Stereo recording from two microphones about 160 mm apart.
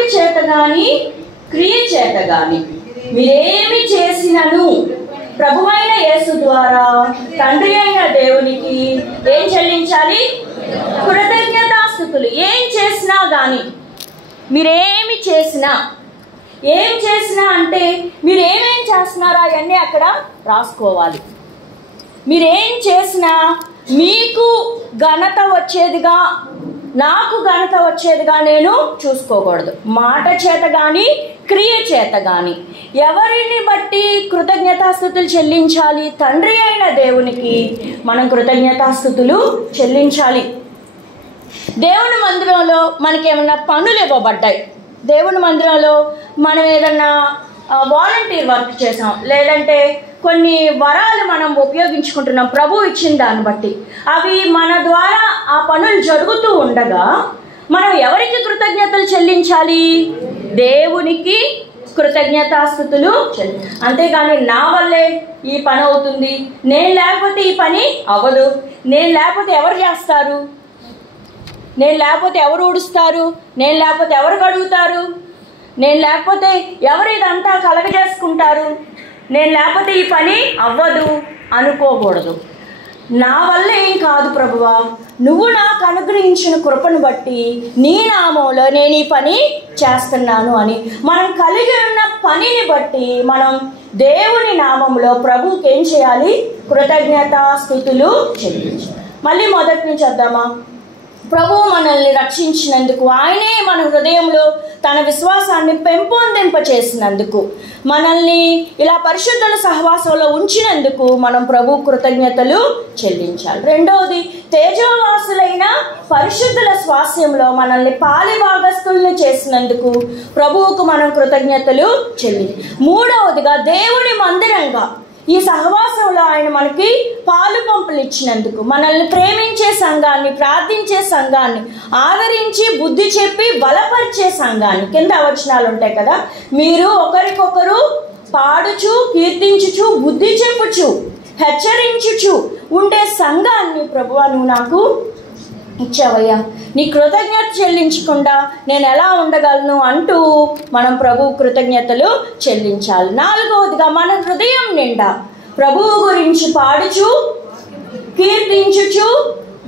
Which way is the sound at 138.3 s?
30° left (ahead or behind).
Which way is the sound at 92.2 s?
30° left (ahead or behind).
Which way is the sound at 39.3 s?
25° left (ahead or behind).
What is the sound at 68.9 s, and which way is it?
A woman's voice, 15° left (ahead or behind).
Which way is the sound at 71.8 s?
25° left (ahead or behind).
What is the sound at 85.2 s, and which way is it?
A woman's voice, 30° left (ahead or behind).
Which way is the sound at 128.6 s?
30° left (ahead or behind).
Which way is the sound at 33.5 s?
25° left (ahead or behind).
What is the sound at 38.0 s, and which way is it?
A woman's voice, 20° left (ahead or behind).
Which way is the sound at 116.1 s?
30° left (ahead or behind).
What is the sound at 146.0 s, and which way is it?
A woman's voice, 30° left (ahead or behind).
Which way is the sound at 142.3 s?
30° left (ahead or behind).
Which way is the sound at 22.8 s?
30° left (ahead or behind).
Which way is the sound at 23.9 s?
30° left (ahead or behind).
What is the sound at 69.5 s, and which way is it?
A woman's voice, 30° left (ahead or behind).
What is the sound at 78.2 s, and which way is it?
A woman's voice, 35° left (ahead or behind).